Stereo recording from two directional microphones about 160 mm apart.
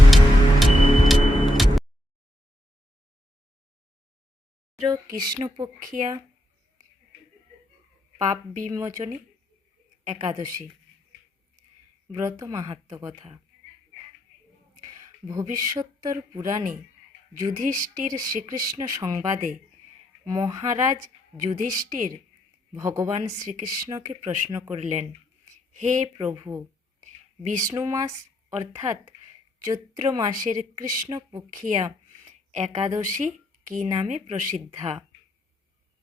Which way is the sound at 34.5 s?
25° right (ahead or behind).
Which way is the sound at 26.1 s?
25° right (ahead or behind).